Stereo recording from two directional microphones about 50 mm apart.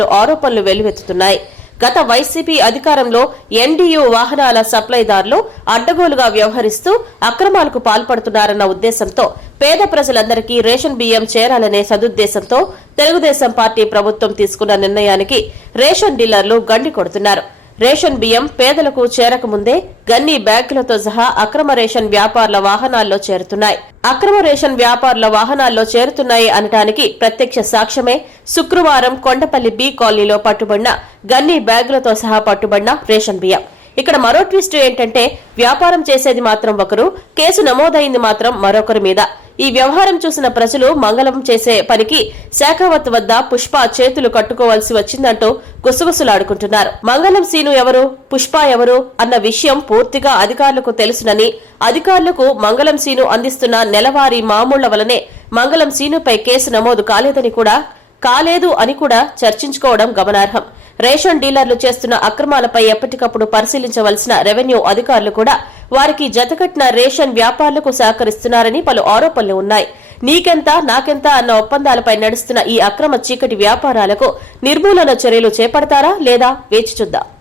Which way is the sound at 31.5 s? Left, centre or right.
Left.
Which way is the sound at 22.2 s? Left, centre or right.
Left.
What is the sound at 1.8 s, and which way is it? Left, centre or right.
A woman's voice, left.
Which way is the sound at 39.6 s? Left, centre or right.
Left.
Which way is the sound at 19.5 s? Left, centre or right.
Left.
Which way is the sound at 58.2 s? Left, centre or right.
Left.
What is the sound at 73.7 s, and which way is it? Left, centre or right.
A woman's voice, left.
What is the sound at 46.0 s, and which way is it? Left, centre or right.
A woman's voice, left.